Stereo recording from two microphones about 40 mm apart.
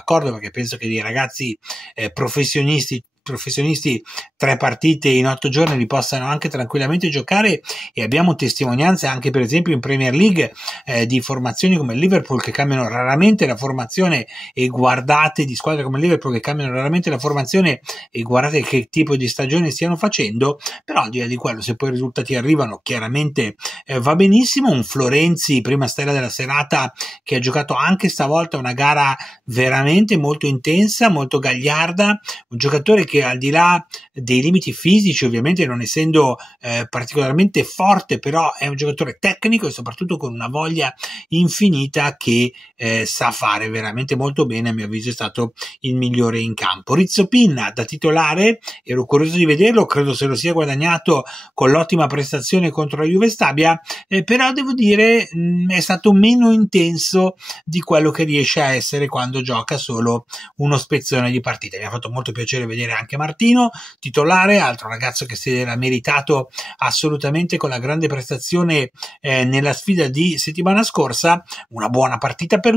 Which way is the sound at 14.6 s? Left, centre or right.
Centre.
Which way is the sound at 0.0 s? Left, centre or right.
Centre.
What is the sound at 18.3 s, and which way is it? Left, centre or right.
Speech, centre.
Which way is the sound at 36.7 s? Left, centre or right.
Centre.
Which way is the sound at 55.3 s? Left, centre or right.
Centre.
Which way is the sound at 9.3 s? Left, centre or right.
Centre.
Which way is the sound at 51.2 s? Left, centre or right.
Centre.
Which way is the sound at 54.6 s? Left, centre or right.
Centre.